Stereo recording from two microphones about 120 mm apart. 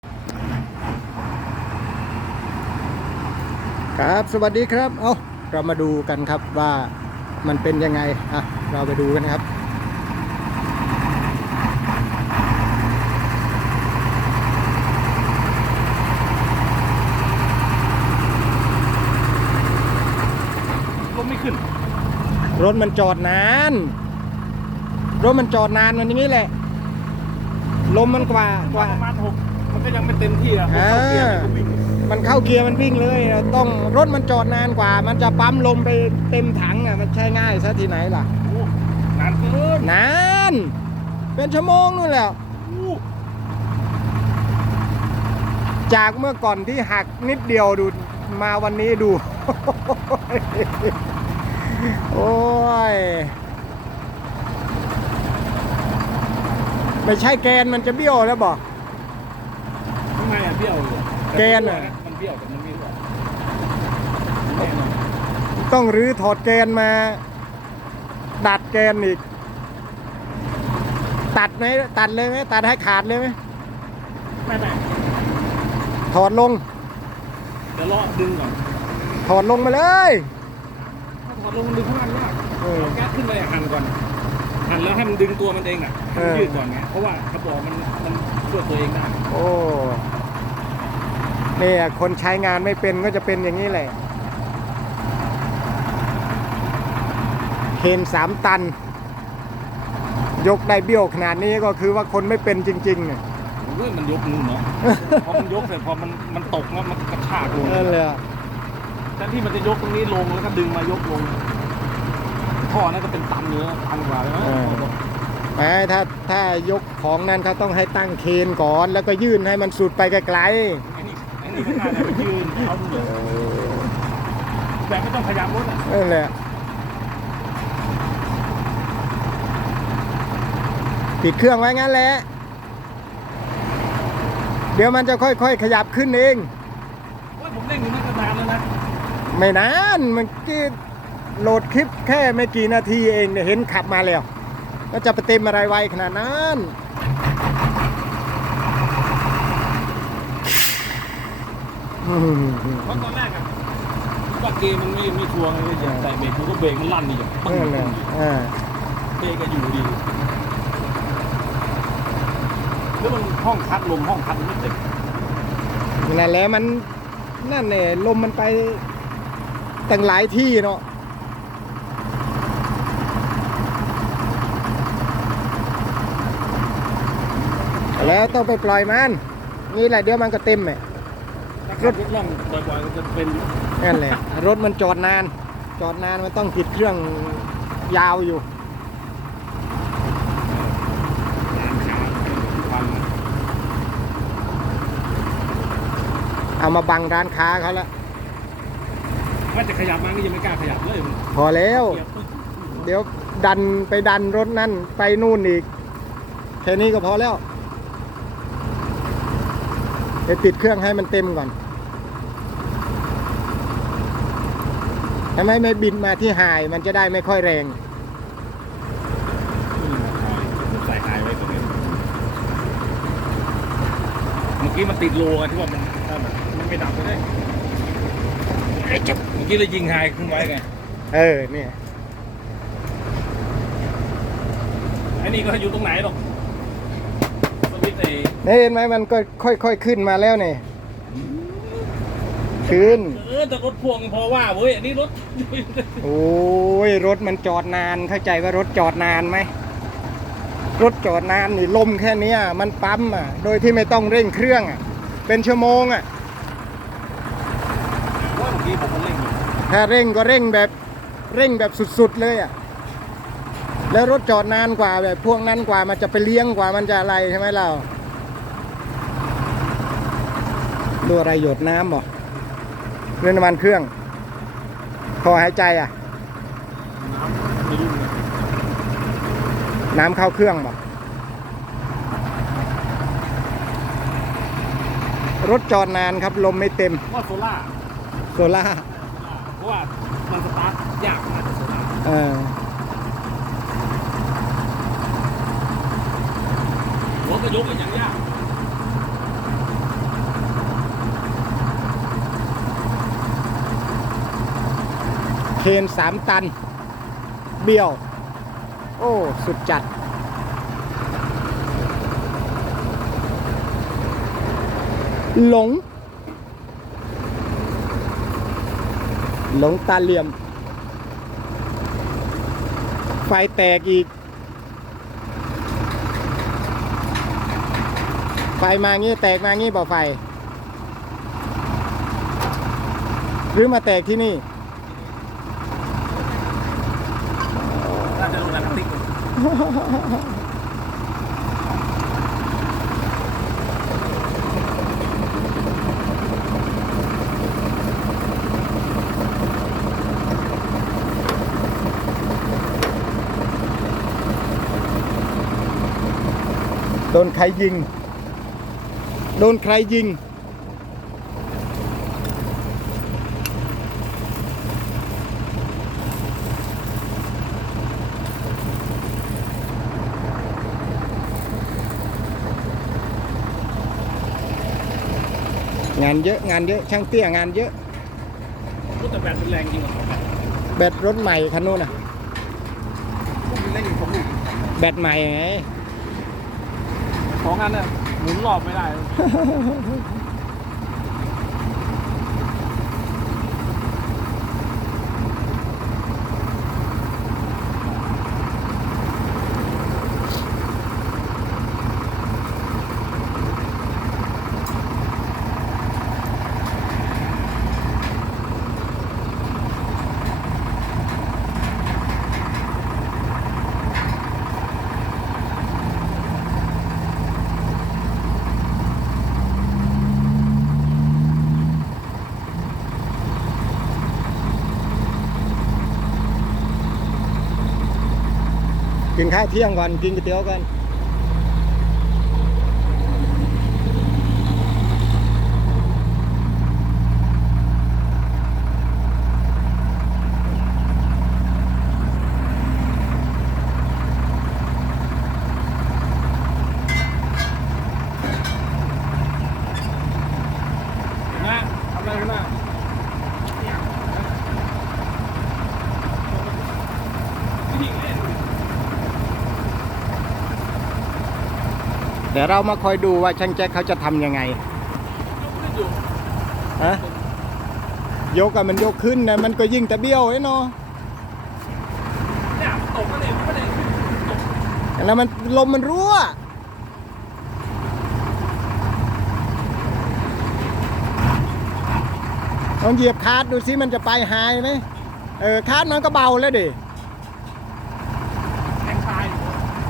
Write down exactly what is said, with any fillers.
ครับสวัสดีครับเอาเรามาดูกันครับว่ามันเป็นยังไงอ่ะเราไปดูกันครับรถไม่ขึ้นรถมันจอดนานรถมันจอดนานมันอย่างนี้แหละลมมันกว่ากว่าประมาณหกมันก็ยังไม่เต็มที่อ่ะมันเข้าเกียร์มันวิ่งเลยต้องรถมันจอดนานกว่ามันจะปั๊มลมไปเต็มถังอ่ะมันใช่ง่ายซะที่ไหนล่ะนานเกินนานเป็นชั่วโมงนู่นแหละจากเมื่อก่อนที่หักนิดเดียวดูมาวันนี้ดูโอ้ยไม่ใช่แกนมันจะเบี้ยวแล้วบอกทำไมอ่ะเบี้ยวแกนอ่ะมันเบี้ยวแต่มันไม่รั่วต้องรื้อถอดแกนมาดัดแกนอีกตัดไหมตัดเลยไหมตัดให้ขาดเลยไหมไม่ไม่ถอดลงเดี๋ยวรอดึงก่อนถอดลงมาเลยถอดลงดึงข้างล่างยากเอาแก๊สขึ้นไปหั่นก่อนหั่นแล้วให้มันดึงตัวมันเองอ่ะให้มันยืดก่อนไงเพราะว่ากระบอกมันมันช่วยตัวเองได้โอ้เนี่ยคนใช้งานไม่เป็นก็จะเป็นอย่างนี้แหละเคนสามตันยกได้เบี้ยวขนาดนี้ก็คือว่าคนไม่เป็นจริงๆเนี่ยเฮ้ยมันยกนู่นเนาะพอมันยกเสร็จพอมันมันตกแล้วมันกระชากลงนั่นเลยแทนที่มันจะยกตรงนี้ลงแล้วก็ดึงมายกลงท่อนั่นก็เป็นตันเนื้อตันกว่าเลยนะไม่ถ้าถ้ายกของนั้นเขาต้องให้ตั้งเคนก่อนแล้วก็ยื่นให้มันสุดไปไกลๆอันนี้อันนี้ก็น่าจะไปยื่นเขาเลยแต่ไม่ต้องขยับรถอ่ะนั่นแหละปิดเครื่องไว้งั้นแหละเดี๋ยวมันจะค่อยๆขยับขึ้นเองว่าผมเล่นอยู่นั่นก็นานแล้วนะไม่นานมันกี้โหลดคลิปแค่ไม่กี่นาทีเองเนี่ยเห็นขับมาแล้วก็จะไปเต็มอะไรไวขนาดนั้นเพราะตอนแรกอะก็เกมมันไม่ไม่ชัวร์เลยอย่างแต่เบรกก็เบรกมันลั่นดีอย่างปั้งเลยเบรกก็อยู่ดีแล้วมันห้องคัดลมห้องคัดไม่เต็มนั่นแหละมันนั่นเนี่ยลมมันไปตั้งหลายที่เนาะแล้วต้องไปปล่อยมันนี่แหละเดี๋ยวมันก็เต็มเลยรถล่องบ่อยๆจะเป็นนั่นแหละรถมันจอดนานจอดนานมันต้องติดเครื่องยาวอยู่เอามาบังร้านค้าเขาแล้วว่าจะขยับมันก็ยังไม่กล้าขยับเลยพอแล้วเดี๋ยวดันไปดันรถนั่นไปนู่นอีกแค่นี้ก็พอแล้วเดี๋ยวติดเครื่องให้มันเต็มก่อนทำไมไม่บินมาที่ไฮมันจะได้ไม่ค่อยแรงใส่ไฮไว้ตรงนี้เมื่อกี้มันติดโลกันที่ว่ามันมันไม่ดับเลยเมื่อกี้เรายิงไฮขึ้นไว้ไงเออเนี่ยไอ้นี่ก็อยู่ตรงไหนหรอกนี่เห็นไหมมันก็ค่อยๆขึ้นมาแล้วเนี่ยขึ้นเออแต่รถพ่วงพอว่าเว้ยอันนี้รถโอ้ยรถมันจอดนานเข้าใจว่ารถจอดนานไหมรถจอดนานนี่ลมแค่นี้มันปั๊มอ่ะโดยที่ไม่ต้องเร่งเครื่องอ่ะเป็นชั่วโมงอ่ะถ้าเร่งก็เร่งแบบเร่งแบบสุดๆเลยอ่ะ แล้วรถจอดนานกว่าแบบพวกนั้นกว่ามันจะไปเลี้ยงกว่ามันจะอะไรใช่ไหมเราดูอะไรหยดน้ำบ่เรื่องน้ำมันเครื่องพอหายใจอ่ะน้ำเข้าเครื่องบ่รถจอดนานครับลมไม่เต็มว่าโซล่าโซล่าเพราะว่ามันสตาร์ทยากมากโซล่าเออหัวกระยกอย่างยากเคนสามตันเบี้ยวโอ้สุดจัดหลงหลงตาเหลี่ยมไฟแตกอีกไฟมางี้แตกมางี้บ่ไฟหรือมาแตกที่นี่น่าจะโดนหนังติ๊กโดนใครยิงโดนใครยิงงานเยอะงานเยอะช่างเตี้ยงานเยอะรถแต่แบตเป็นแรงจริงเหรอแบตรถใหม่คันนู้นน่ะแบตใหม่ไงของอันน่ะหมุนรอบไม่ได้กินข้าวเที่ยงก่อนกินก๋วยเตี๋ยวกันนะทำอะไรกันนะเดี๋ยวเรามาคอยดูว่าช่างแจ็คเขาจะทำยังไงฮะยกกันมันยกขึ้นนะมันก็ยิ่งแต่เบี้ยวไอ้เนาะตกก็เลยไม่ได้แล้วมันลมมันรั่วลองเหยียบคาร์ดดูสิมันจะไปหายไหมเออคาร์ดมันก็เบาแล้วดิ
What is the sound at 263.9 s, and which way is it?
Speech, 35° left (ahead or behind).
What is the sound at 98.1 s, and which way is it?
Speech, 25° left (ahead or behind).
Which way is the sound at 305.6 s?
50° left (ahead or behind).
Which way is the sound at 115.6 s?
35° left (ahead or behind).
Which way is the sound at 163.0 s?
25° right (ahead or behind).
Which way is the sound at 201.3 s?
35° left (ahead or behind).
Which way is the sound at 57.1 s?
45° left (ahead or behind).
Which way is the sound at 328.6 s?
45° left (ahead or behind).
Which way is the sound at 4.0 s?
45° left (ahead or behind).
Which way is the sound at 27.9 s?
70° left (ahead or behind).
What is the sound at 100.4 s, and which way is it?
Speech, 25° left (ahead or behind).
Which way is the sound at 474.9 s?
50° left (ahead or behind).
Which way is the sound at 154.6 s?
60° right (ahead or behind).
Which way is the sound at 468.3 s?
65° left (ahead or behind).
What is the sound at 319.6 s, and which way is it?
Speech, 35° left (ahead or behind).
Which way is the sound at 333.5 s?
40° left (ahead or behind).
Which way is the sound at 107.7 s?
50° left (ahead or behind).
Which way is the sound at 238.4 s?
20° left (ahead or behind).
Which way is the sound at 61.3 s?
40° left (ahead or behind).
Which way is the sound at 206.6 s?
50° left (ahead or behind).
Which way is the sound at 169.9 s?
45° left (ahead or behind).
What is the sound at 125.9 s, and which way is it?
Speech, 30° left (ahead or behind).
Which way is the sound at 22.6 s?
60° left (ahead or behind).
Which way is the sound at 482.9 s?
55° left (ahead or behind).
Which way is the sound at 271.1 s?
50° left (ahead or behind).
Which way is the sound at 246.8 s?
5° left (ahead or behind).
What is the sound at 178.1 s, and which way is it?
Speech, 40° left (ahead or behind).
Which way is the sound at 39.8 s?
45° left (ahead or behind).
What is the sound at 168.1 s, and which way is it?
Speech, 75° left (ahead or behind).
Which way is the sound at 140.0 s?
30° left (ahead or behind).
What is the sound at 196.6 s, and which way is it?
Speech, 35° left (ahead or behind).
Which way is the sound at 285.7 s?
Centre (ahead or behind).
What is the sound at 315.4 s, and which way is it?
Speech, 40° left (ahead or behind).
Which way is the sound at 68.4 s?
25° left (ahead or behind).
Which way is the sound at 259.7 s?
35° left (ahead or behind).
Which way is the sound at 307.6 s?
55° left (ahead or behind).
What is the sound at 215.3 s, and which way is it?
Speech, 40° left (ahead or behind).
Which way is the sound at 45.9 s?
35° left (ahead or behind).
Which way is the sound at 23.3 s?
45° left (ahead or behind).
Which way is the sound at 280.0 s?
20° left (ahead or behind).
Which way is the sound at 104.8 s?
50° left (ahead or behind).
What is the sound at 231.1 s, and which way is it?
Speech, 10° right (ahead or behind).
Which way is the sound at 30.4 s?
30° left (ahead or behind).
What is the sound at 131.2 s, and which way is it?
Speech, 35° left (ahead or behind).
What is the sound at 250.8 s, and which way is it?
Speech, 15° right (ahead or behind).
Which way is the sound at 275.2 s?
25° left (ahead or behind).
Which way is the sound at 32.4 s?
70° left (ahead or behind).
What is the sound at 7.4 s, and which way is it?
Speech, 35° left (ahead or behind).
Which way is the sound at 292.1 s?
50° left (ahead or behind).